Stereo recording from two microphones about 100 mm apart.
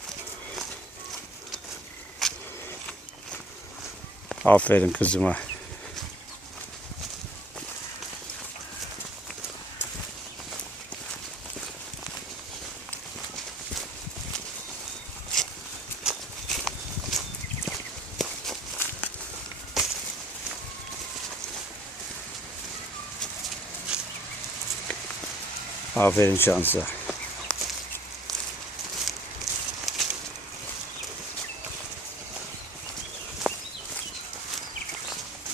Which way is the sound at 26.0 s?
25° left (ahead or behind).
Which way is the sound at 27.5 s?
10° left (ahead or behind).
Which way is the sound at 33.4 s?
15° right (ahead or behind).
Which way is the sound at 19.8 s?
Centre (ahead or behind).